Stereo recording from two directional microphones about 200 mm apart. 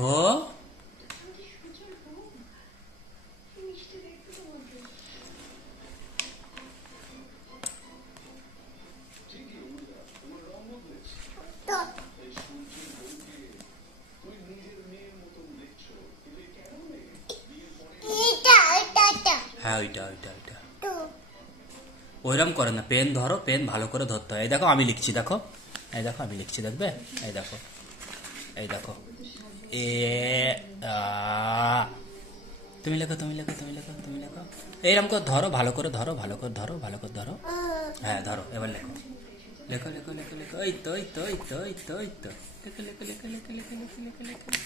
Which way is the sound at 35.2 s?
15° left (ahead or behind).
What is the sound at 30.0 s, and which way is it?
Mantra, 20° left (ahead or behind).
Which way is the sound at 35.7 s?
20° left (ahead or behind).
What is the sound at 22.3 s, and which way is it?
Speech, 15° left (ahead or behind).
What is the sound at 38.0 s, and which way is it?
Speech, 15° left (ahead or behind).